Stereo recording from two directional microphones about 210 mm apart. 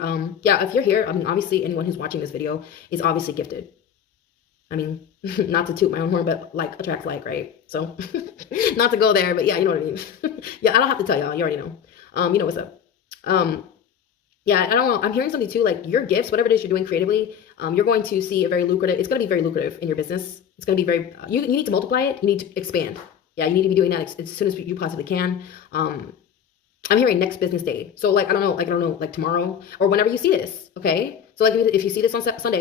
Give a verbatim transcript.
Um, yeah, if you're here, I mean, obviously anyone who's watching this video is obviously gifted. I mean, not to toot my own horn, but like attracts like, right? So not to go there, but yeah, you know what I mean? Yeah, I don't have to tell y'all, you already know. Um, you know what's up. Um, yeah, I don't know. I'm hearing something too, like your gifts, whatever it is you're doing creatively, um, you're going to see a very lucrative, it's going to be very lucrative in your business. It's going to be very, uh, you, you need to multiply it. You need to expand. Yeah, you need to be doing that as, as soon as you possibly can. Um, I'm hearing next business day. So like, I don't know, like, I don't know, like tomorrow or whenever you see this. Okay. So like if you see this on Sunday,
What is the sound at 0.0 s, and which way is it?
Speech, 45° left (ahead or behind).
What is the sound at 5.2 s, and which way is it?
Speech, 45° left (ahead or behind).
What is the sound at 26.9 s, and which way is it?
Speech, 45° left (ahead or behind).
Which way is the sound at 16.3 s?
45° left (ahead or behind).